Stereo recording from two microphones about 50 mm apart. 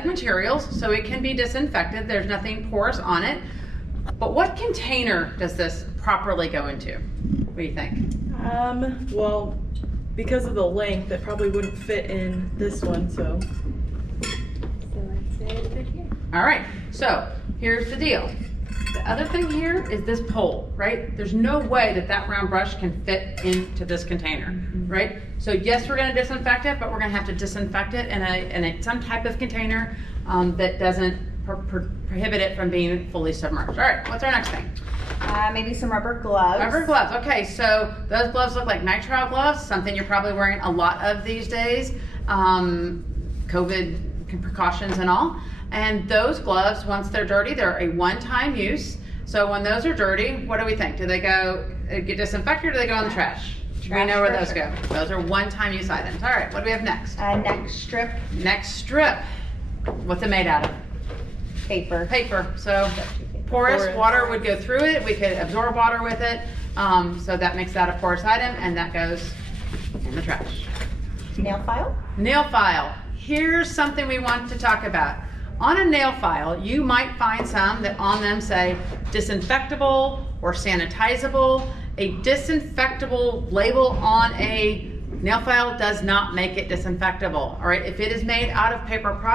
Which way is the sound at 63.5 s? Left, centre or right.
Centre.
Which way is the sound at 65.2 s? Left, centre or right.
Centre.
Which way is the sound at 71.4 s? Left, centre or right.
Left.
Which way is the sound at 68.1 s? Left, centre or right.
Centre.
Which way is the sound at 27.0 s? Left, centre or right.
Centre.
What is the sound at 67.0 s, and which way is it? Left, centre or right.
A woman's voice, centre.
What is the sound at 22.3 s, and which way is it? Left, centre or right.
A woman's voice, centre.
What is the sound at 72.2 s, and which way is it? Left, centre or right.
A woman's voice, centre.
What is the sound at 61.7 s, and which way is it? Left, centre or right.
A woman's voice, left.